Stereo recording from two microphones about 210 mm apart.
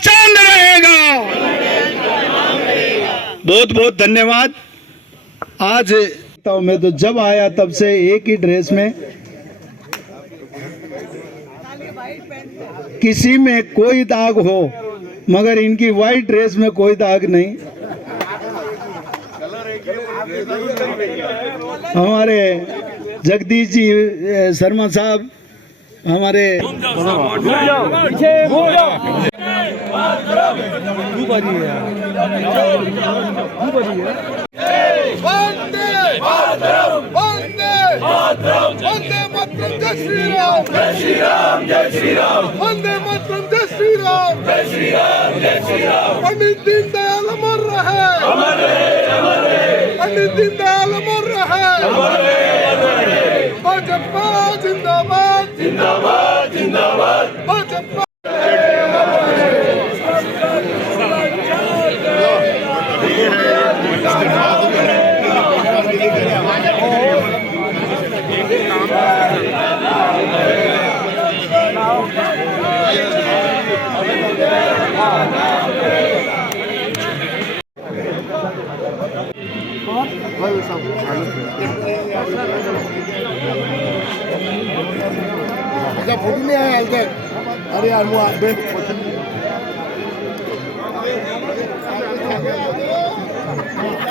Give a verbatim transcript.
चांद रहेगा। बहुत बहुत धन्यवाद। आज मैं तो जब आया तब से एक ही ड्रेस में, किसी में कोई दाग हो मगर इनकी व्हाइट ड्रेस में कोई दाग नहीं। हमारे जगदीश जी शर्मा साहब, हमारे श्री राम जय श्री राम जय श्री राम वंदे मातरम जय श्री राम जय श्री राम जय श्री राम। पंडित दीनदयाल अमर रहे अमर रहे अमर रहे। पंडित दीनदयाल अमर रहे अमर रहे अमर रहे। भाजपा जिंदाबाद जिंदाबाद जिंदाबाद भाजपा। फोटो नहीं आया हाल तक। अरे यार वो आप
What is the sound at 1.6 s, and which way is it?
Battle cry, 25° left (ahead or behind).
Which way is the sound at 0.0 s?
15° left (ahead or behind).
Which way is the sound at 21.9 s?
45° left (ahead or behind).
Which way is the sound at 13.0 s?
45° left (ahead or behind).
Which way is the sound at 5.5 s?
30° left (ahead or behind).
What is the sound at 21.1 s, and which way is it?
Speech, 15° left (ahead or behind).